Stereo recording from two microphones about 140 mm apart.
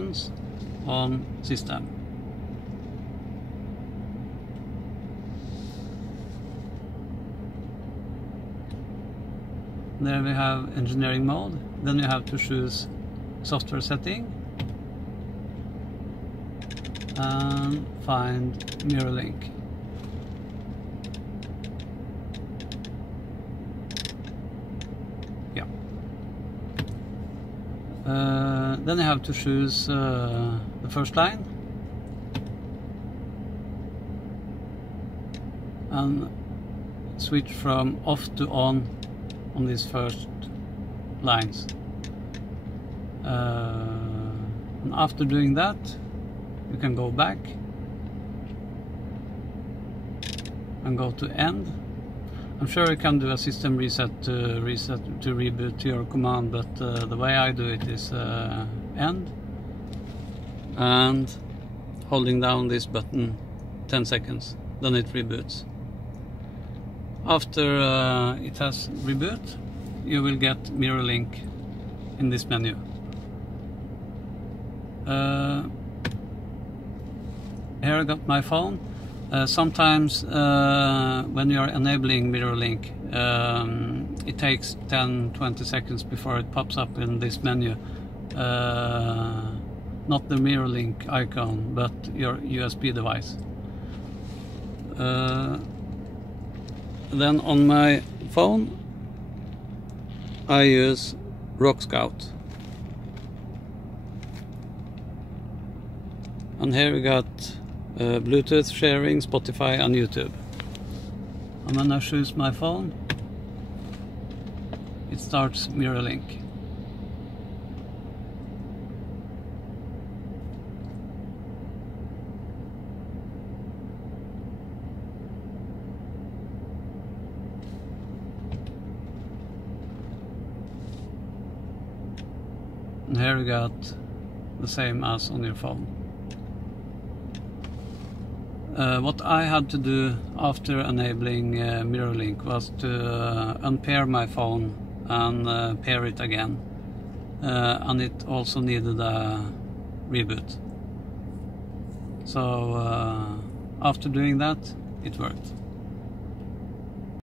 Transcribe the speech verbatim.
on system. There we have engineering mode. Then you have to choose software setting and find MirrorLink. Yeah. Uh, then you have to choose uh, the first line and switch from off to on on these first lines. Uh, and after doing that, you can go back and go to end. I'm sure you can do a system reset to reset to reboot to your command, but uh, the way I do it is uh, end and holding down this button ten seconds, then it reboots. After uh, it has reboot, you will get MirrorLink in this menu. Uh, here I got my phone. Uh, sometimes uh, when you are enabling MirrorLink, um, it takes ten to twenty seconds before it pops up in this menu. Uh, not the MirrorLink icon, but your U S B device. Uh, then on my phone I use RockScout. And here we got uh, Bluetooth sharing, Spotify and YouTube. And when I choose my phone, it starts MirrorLink. And here we got the same as on your phone. Uh, what I had to do after enabling uh, MirrorLink was to uh, unpair my phone and uh, pair it again. Uh, and it also needed a reboot. So uh, after doing that, it worked.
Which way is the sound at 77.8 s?
5° left (ahead or behind).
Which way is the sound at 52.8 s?
15° left (ahead or behind).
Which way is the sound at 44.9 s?
15° left (ahead or behind).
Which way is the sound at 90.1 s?
10° left (ahead or behind).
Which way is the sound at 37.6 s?
10° left (ahead or behind).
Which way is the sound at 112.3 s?
5° left (ahead or behind).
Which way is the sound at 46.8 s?
15° left (ahead or behind).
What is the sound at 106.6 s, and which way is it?
Speech, centre (ahead or behind).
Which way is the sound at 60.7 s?
Centre (ahead or behind).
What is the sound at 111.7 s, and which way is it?
Speech, 5° left (ahead or behind).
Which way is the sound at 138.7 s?
5° left (ahead or behind).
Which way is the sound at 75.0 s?
5° left (ahead or behind).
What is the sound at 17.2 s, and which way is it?
A man's voice, 15° left (ahead or behind).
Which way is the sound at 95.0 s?
10° left (ahead or behind).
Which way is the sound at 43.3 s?
10° left (ahead or behind).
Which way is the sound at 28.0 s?
10° left (ahead or behind).